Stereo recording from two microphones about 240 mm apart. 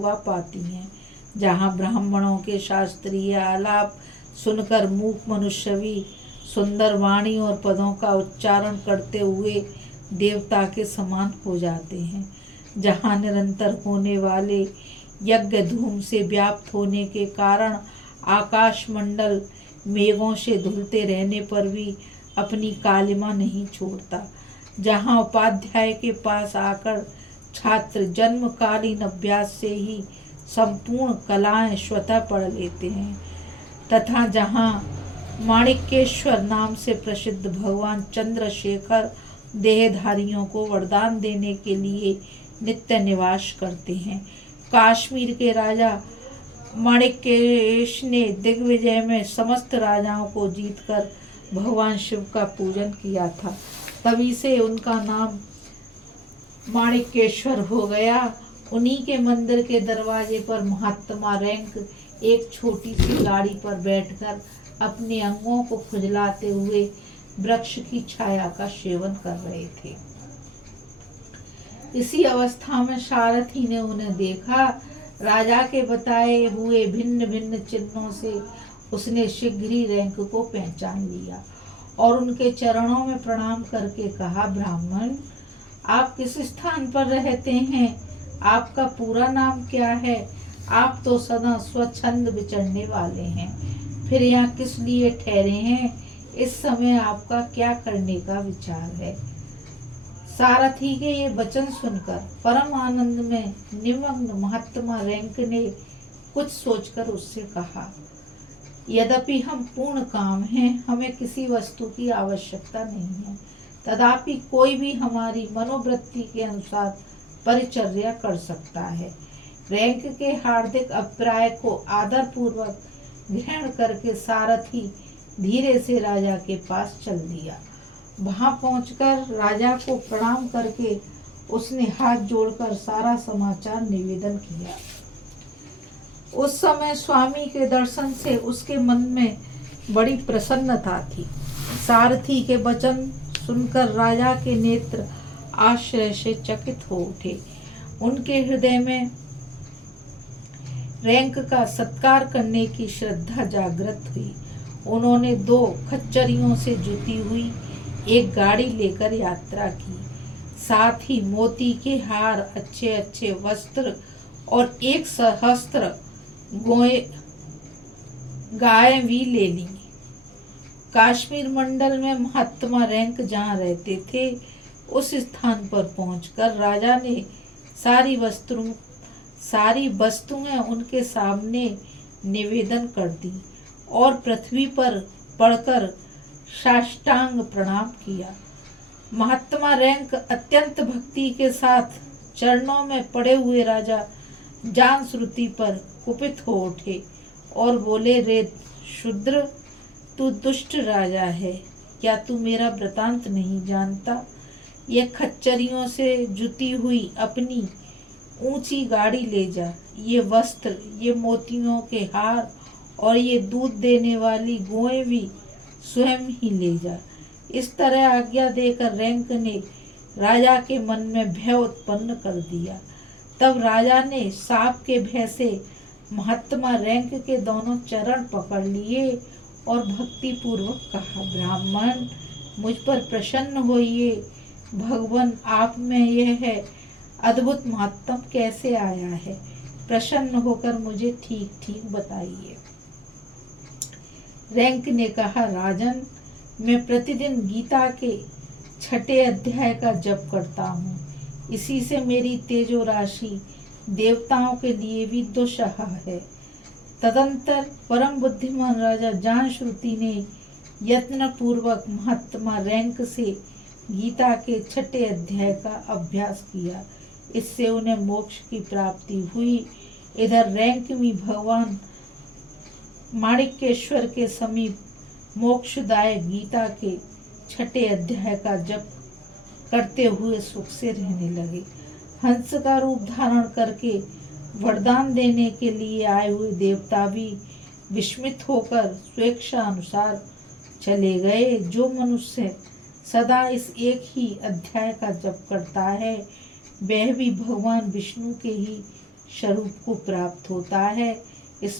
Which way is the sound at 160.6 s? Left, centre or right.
Left.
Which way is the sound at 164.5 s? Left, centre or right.
Left.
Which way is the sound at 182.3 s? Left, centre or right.
Left.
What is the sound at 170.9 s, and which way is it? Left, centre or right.
A woman's voice, left.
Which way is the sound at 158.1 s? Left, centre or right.
Left.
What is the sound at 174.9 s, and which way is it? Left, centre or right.
A woman's voice, left.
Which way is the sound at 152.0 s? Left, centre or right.
Left.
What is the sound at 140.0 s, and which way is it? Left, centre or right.
Speech, centre.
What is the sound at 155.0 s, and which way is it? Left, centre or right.
Speech, left.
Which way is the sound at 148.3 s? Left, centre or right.
Left.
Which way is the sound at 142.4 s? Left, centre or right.
Centre.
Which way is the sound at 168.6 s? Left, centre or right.
Left.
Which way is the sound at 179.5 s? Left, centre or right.
Left.